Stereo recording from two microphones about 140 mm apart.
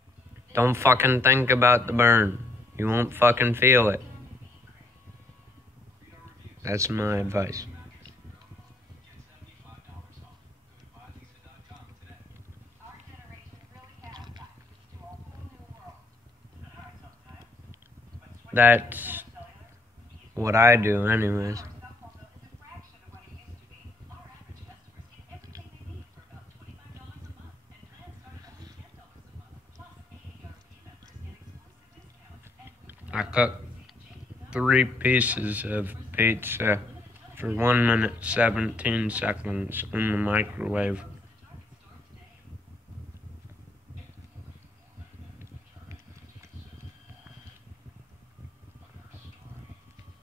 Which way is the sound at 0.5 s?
20° right (ahead or behind).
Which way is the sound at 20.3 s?
20° right (ahead or behind).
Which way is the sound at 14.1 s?
30° right (ahead or behind).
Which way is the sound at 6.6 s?
20° right (ahead or behind).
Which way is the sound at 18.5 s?
15° right (ahead or behind).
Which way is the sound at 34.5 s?
10° right (ahead or behind).